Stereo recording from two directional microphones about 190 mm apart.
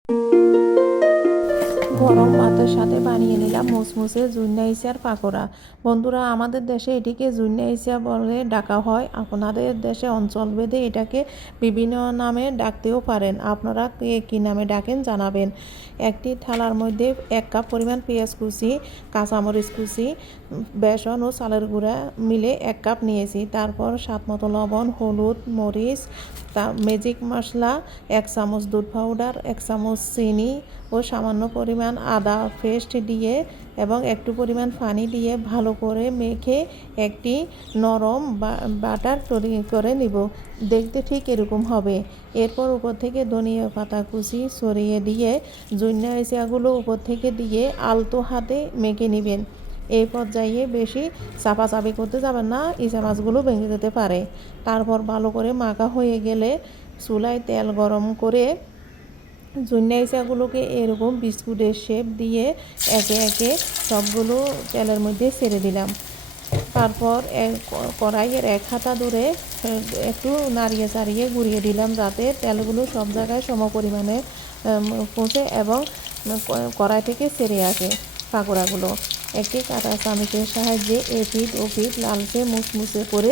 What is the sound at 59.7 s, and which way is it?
A woman's voice, 25° right (ahead or behind).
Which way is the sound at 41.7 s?
25° right (ahead or behind).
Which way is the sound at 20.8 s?
25° right (ahead or behind).